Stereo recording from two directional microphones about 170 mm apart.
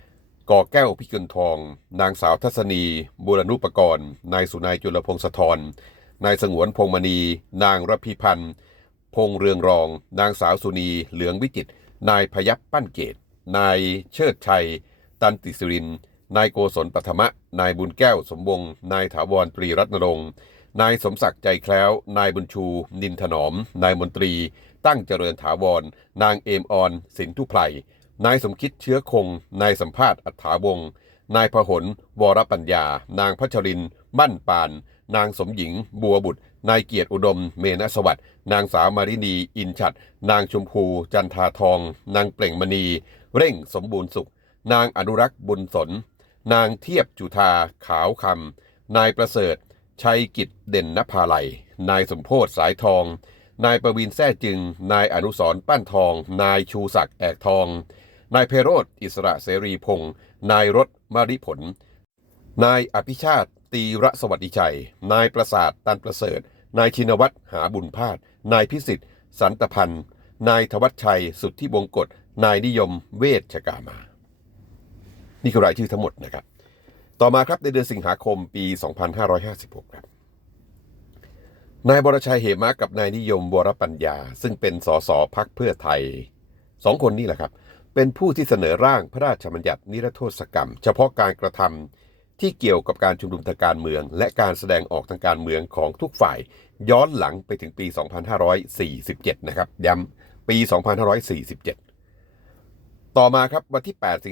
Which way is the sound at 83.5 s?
25° left (ahead or behind).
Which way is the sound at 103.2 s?
25° left (ahead or behind).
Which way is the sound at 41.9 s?
25° left (ahead or behind).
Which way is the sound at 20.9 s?
25° left (ahead or behind).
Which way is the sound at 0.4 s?
25° left (ahead or behind).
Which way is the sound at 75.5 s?
25° left (ahead or behind).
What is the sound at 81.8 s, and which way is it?
Speech, 25° left (ahead or behind).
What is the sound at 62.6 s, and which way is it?
Speech, 25° left (ahead or behind).